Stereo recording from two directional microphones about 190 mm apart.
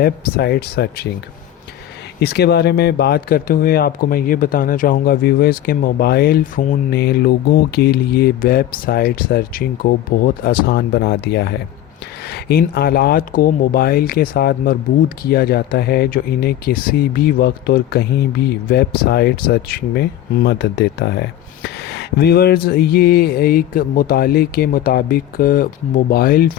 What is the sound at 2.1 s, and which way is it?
Speech, 60° left (ahead or behind).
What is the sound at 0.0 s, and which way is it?
Speech, 55° left (ahead or behind).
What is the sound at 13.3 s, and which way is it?
Speech, 50° left (ahead or behind).